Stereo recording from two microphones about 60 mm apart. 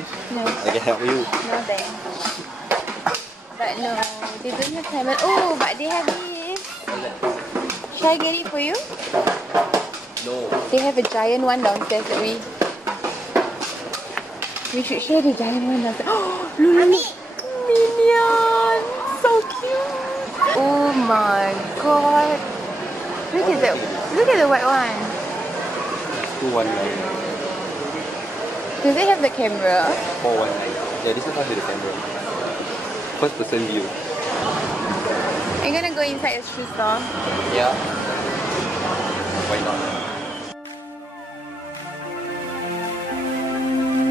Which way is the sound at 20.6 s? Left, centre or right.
Centre.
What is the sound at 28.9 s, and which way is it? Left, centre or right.
A woman's voice, left.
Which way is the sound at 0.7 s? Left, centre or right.
Centre.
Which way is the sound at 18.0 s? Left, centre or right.
Centre.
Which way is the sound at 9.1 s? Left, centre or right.
Right.